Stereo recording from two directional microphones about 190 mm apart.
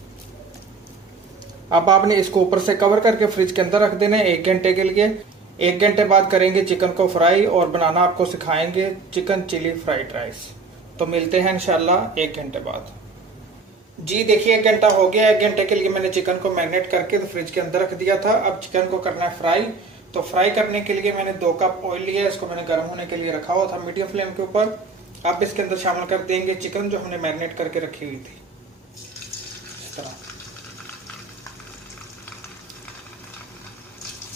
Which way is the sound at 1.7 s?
20° right (ahead or behind).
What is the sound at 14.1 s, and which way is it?
Speech, 35° right (ahead or behind).